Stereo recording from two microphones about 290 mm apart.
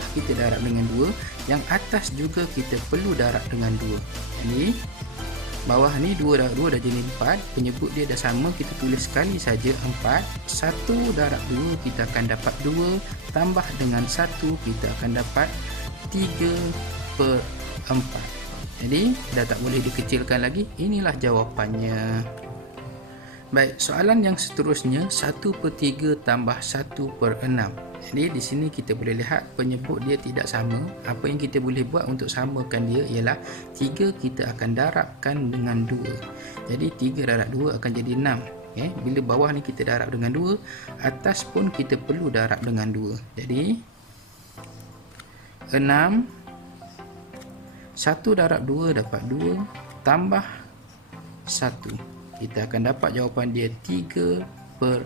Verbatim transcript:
kita darab dengan dua, yang atas juga kita perlu darab dengan dua. Jadi bawah ni dua darab dua dah jadi empat, penyebut dia dah sama, kita tulis sekali saja empat. Satu darab dua kita akan dapat dua, tambah dengan satu kita akan dapat tiga per empat. Jadi dah tak boleh dikecilkan lagi. Inilah jawapannya. Baik, soalan yang seterusnya, satu per tiga tambah satu per enam. Jadi di sini kita boleh lihat penyebut dia tidak sama. Apa yang kita boleh buat untuk samakan dia ialah tiga kita akan darabkan dengan dua. Jadi tiga darab dua akan jadi enam. Okay. Bila bawah ni kita darab dengan dua, atas pun kita perlu darab dengan dua. Jadi enam, satu darab dua dapat dua, tambah satu. Kita akan dapat jawapan dia tiga per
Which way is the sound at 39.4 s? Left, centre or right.
Right.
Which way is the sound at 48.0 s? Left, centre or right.
Right.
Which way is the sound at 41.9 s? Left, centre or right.
Right.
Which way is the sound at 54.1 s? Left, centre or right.
Right.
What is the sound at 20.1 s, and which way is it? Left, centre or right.
Speech, right.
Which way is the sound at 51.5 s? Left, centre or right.
Right.